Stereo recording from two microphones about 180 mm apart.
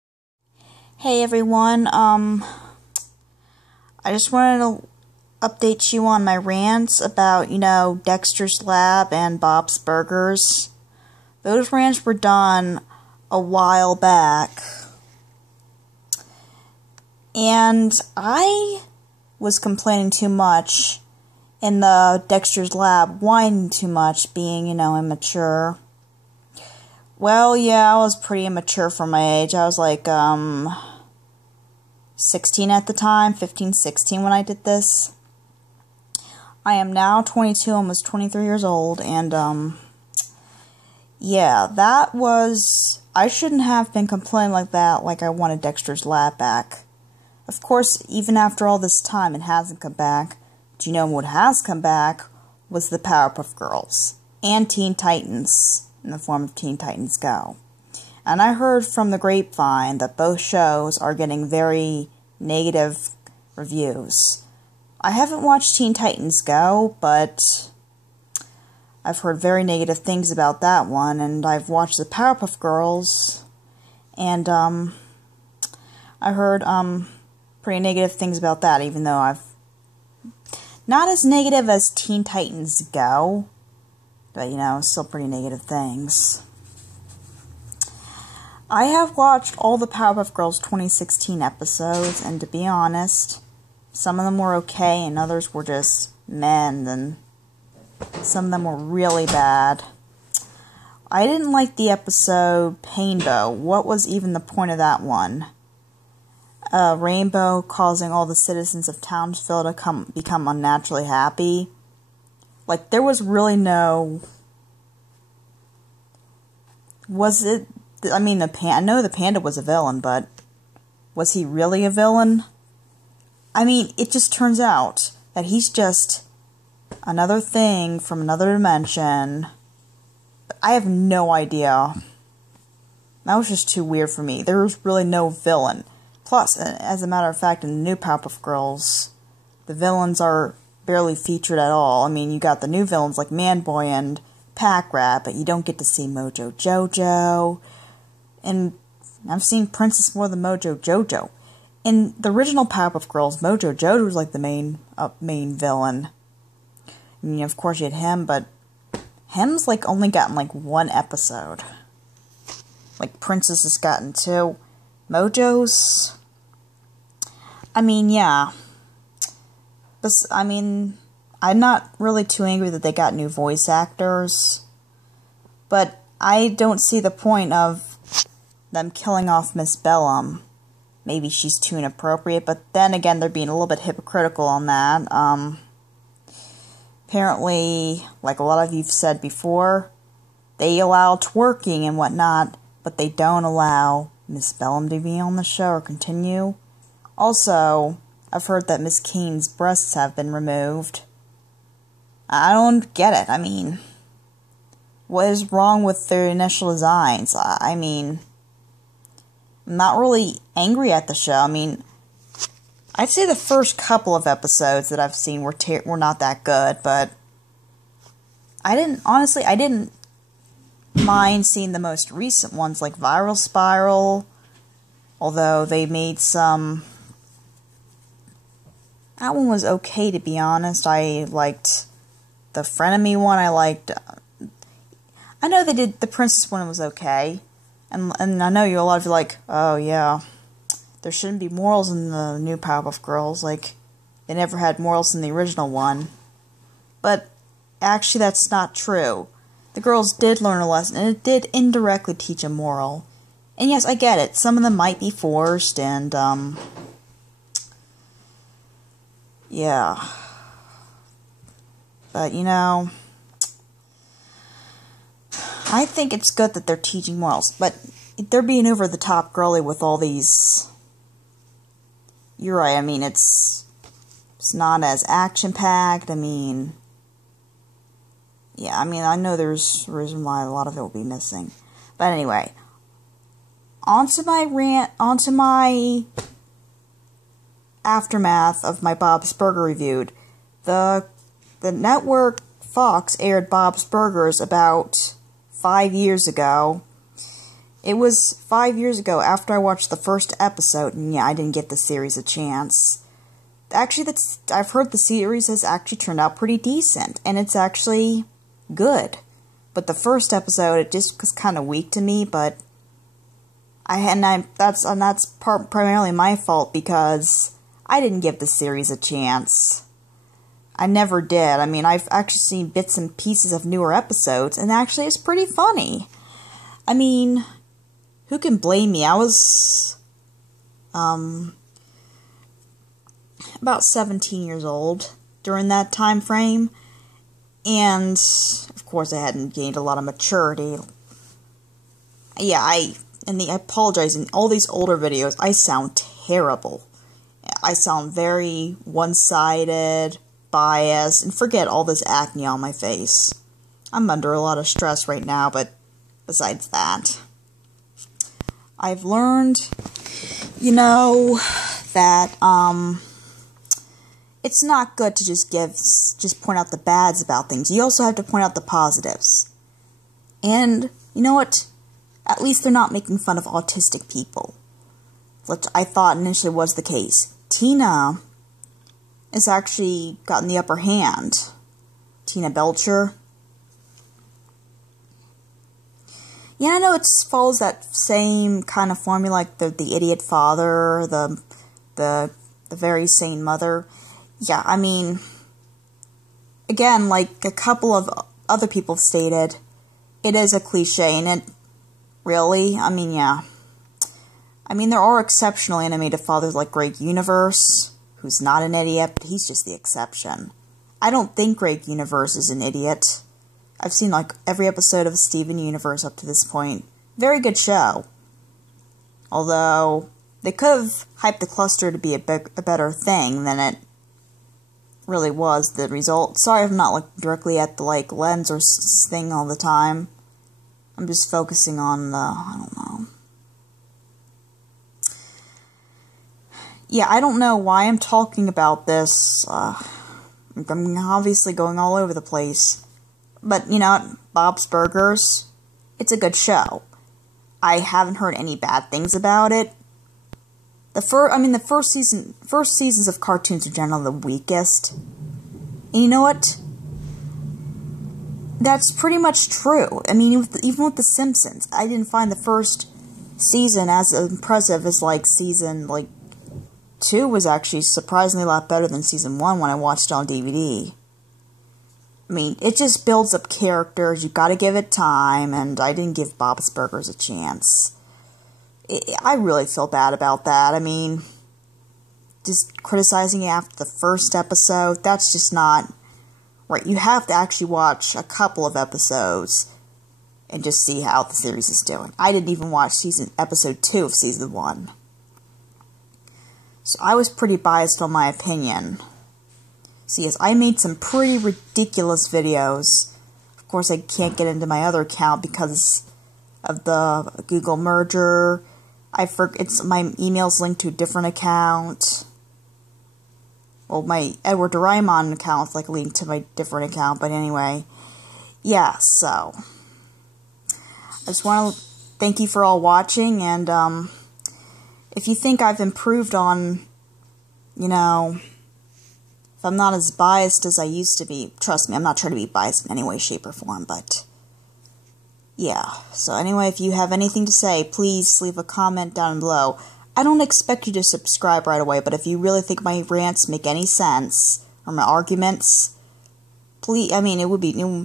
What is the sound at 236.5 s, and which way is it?
Speech, 15° left (ahead or behind).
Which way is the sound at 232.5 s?
20° left (ahead or behind).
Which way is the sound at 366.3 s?
15° left (ahead or behind).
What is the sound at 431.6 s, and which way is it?
Speech, 20° left (ahead or behind).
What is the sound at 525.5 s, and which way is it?
A woman's voice, 20° left (ahead or behind).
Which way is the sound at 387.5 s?
25° left (ahead or behind).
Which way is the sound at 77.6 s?
10° left (ahead or behind).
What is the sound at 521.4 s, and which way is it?
Speech, 15° left (ahead or behind).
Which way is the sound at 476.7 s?
20° left (ahead or behind).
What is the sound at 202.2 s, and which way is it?
Speech, 20° left (ahead or behind).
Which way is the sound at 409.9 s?
20° left (ahead or behind).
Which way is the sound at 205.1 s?
20° left (ahead or behind).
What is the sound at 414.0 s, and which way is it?
A woman's voice, 20° left (ahead or behind).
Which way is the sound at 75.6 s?
10° left (ahead or behind).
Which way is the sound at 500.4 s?
20° left (ahead or behind).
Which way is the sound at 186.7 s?
15° left (ahead or behind).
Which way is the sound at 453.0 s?
15° left (ahead or behind).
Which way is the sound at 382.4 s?
20° left (ahead or behind).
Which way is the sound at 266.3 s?
15° left (ahead or behind).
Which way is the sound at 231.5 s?
40° left (ahead or behind).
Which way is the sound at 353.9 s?
10° left (ahead or behind).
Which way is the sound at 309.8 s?
20° left (ahead or behind).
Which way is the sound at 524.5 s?
20° left (ahead or behind).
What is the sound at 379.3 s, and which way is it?
Speech, 25° left (ahead or behind).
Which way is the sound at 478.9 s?
25° left (ahead or behind).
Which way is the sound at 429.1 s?
20° left (ahead or behind).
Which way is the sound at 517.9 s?
20° left (ahead or behind).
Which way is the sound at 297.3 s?
15° left (ahead or behind).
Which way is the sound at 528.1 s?
15° left (ahead or behind).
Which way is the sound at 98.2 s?
15° left (ahead or behind).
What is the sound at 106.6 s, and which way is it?
Speech, 15° left (ahead or behind).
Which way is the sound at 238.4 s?
20° left (ahead or behind).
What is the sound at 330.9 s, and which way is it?
Speech, 10° left (ahead or behind).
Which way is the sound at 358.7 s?
5° left (ahead or behind).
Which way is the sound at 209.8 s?
10° left (ahead or behind).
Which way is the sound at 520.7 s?
20° left (ahead or behind).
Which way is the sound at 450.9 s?
15° left (ahead or behind).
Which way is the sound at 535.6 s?
30° left (ahead or behind).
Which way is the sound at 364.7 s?
15° left (ahead or behind).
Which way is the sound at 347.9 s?
15° left (ahead or behind).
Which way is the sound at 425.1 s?
10° left (ahead or behind).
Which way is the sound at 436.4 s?
15° left (ahead or behind).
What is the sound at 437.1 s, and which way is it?
Speech, 15° left (ahead or behind).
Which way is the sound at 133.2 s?
20° left (ahead or behind).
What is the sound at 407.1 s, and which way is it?
A woman's voice, 20° left (ahead or behind).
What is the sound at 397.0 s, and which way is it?
Speech, 15° left (ahead or behind).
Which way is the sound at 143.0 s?
15° left (ahead or behind).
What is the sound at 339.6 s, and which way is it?
Speech, 10° left (ahead or behind).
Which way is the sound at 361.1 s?
5° right (ahead or behind).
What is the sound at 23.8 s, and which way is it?
Speech, 10° left (ahead or behind).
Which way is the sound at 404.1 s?
20° left (ahead or behind).